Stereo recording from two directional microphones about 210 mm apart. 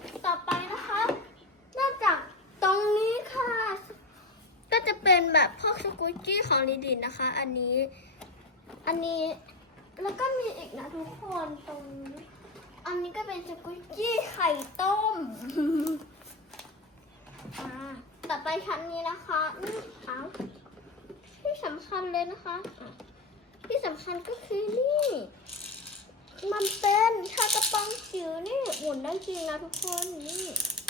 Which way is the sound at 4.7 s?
55° left (ahead or behind).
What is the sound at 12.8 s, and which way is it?
A child's voice, centre (ahead or behind).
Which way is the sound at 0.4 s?
Centre (ahead or behind).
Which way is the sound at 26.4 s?
Centre (ahead or behind).